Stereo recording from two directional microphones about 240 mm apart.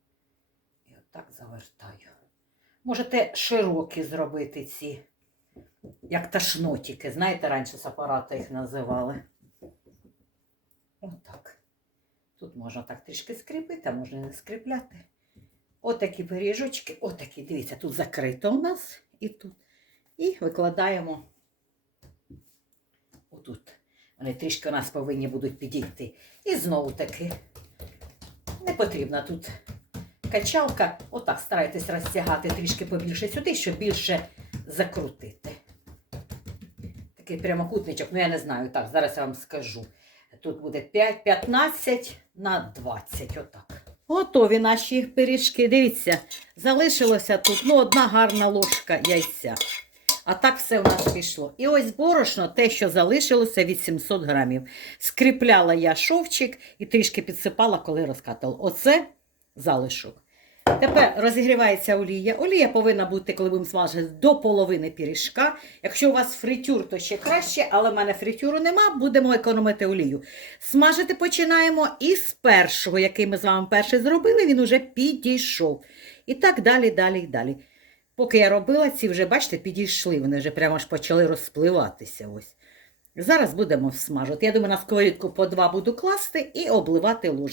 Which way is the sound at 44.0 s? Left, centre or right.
Centre.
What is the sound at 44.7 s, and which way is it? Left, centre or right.
Speech, right.